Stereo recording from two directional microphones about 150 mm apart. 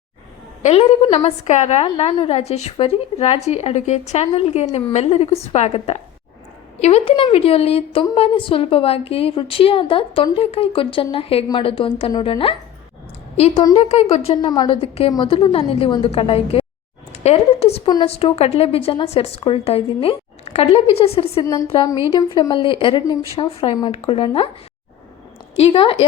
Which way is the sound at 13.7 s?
45° left (ahead or behind).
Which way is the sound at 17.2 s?
45° left (ahead or behind).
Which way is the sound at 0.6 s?
40° left (ahead or behind).